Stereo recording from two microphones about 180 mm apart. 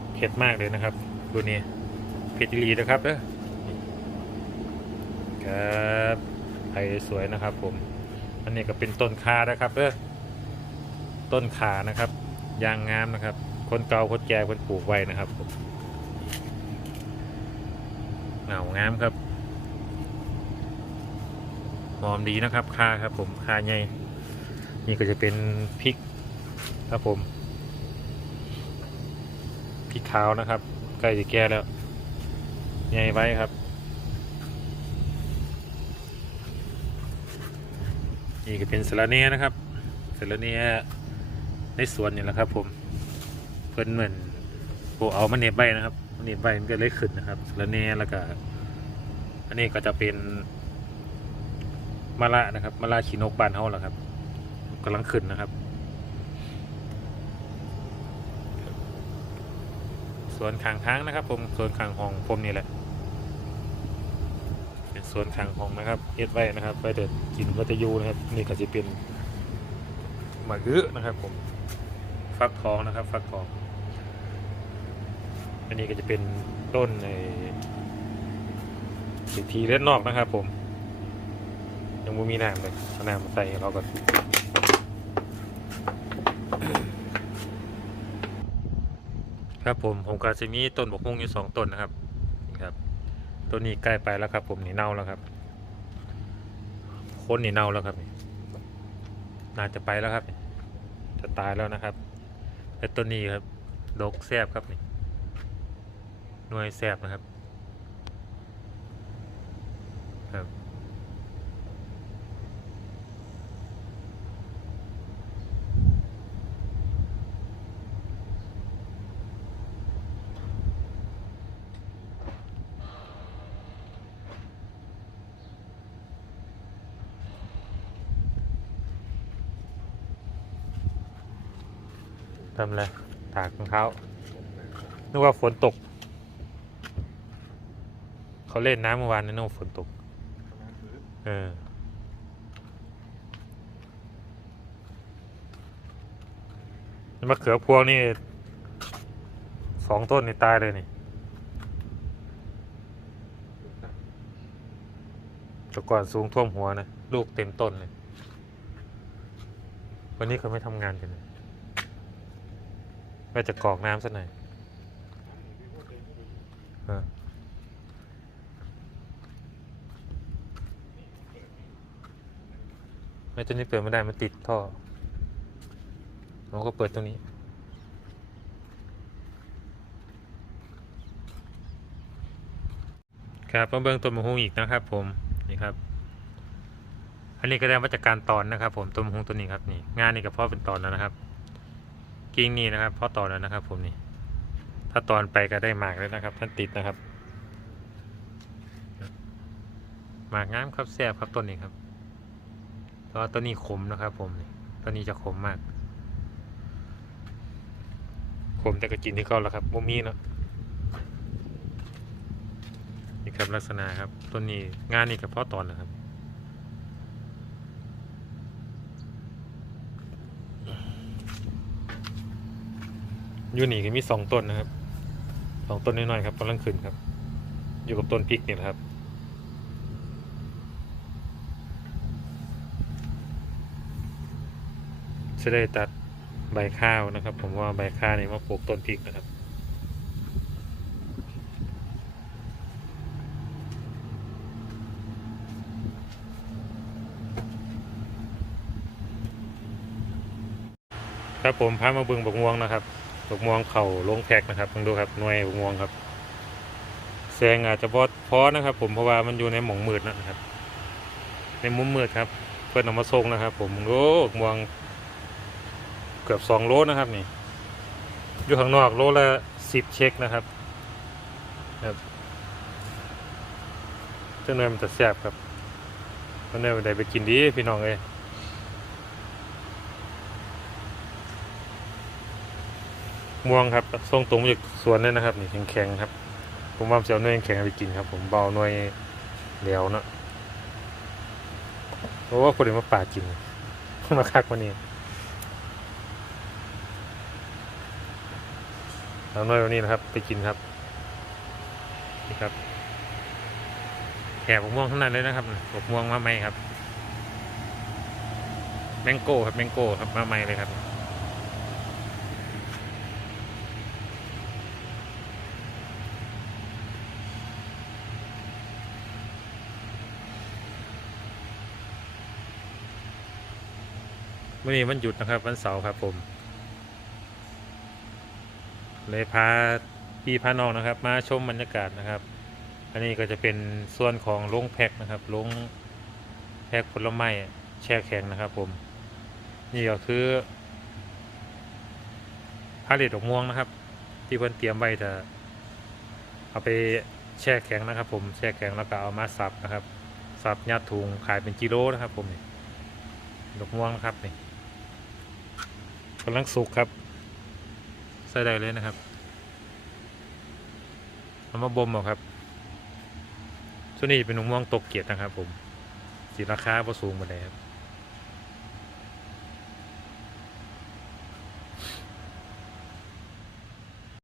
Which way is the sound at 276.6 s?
10° left (ahead or behind).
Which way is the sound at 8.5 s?
Centre (ahead or behind).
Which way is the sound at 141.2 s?
5° right (ahead or behind).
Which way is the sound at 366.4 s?
Centre (ahead or behind).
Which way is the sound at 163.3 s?
Centre (ahead or behind).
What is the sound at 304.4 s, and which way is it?
Speech, 5° left (ahead or behind).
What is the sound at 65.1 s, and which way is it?
Speech, centre (ahead or behind).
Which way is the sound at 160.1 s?
5° right (ahead or behind).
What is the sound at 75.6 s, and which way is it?
Speech, 5° left (ahead or behind).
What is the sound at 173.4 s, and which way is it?
Speech, 5° left (ahead or behind).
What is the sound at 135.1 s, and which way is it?
Speech, 15° right (ahead or behind).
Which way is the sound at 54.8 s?
5° right (ahead or behind).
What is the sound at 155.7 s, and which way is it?
Speech, 10° left (ahead or behind).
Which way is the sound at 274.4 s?
Centre (ahead or behind).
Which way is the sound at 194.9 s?
Centre (ahead or behind).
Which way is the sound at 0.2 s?
Centre (ahead or behind).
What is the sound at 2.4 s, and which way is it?
Speech, centre (ahead or behind).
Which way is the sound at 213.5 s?
5° right (ahead or behind).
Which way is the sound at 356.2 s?
Centre (ahead or behind).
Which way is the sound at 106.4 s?
Centre (ahead or behind).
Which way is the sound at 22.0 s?
Centre (ahead or behind).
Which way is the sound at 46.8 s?
15° right (ahead or behind).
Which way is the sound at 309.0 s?
Centre (ahead or behind).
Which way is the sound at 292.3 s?
5° left (ahead or behind).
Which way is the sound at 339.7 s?
Centre (ahead or behind).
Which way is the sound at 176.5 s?
Centre (ahead or behind).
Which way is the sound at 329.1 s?
Centre (ahead or behind).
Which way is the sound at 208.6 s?
Centre (ahead or behind).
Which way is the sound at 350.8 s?
Centre (ahead or behind).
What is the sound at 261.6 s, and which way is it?
Speech, 5° right (ahead or behind).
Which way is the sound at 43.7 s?
10° left (ahead or behind).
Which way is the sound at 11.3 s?
Centre (ahead or behind).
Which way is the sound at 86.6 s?
10° left (ahead or behind).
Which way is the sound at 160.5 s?
15° right (ahead or behind).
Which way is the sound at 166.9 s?
15° left (ahead or behind).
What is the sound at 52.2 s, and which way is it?
Speech, 5° right (ahead or behind).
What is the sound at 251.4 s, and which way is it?
Speech, centre (ahead or behind).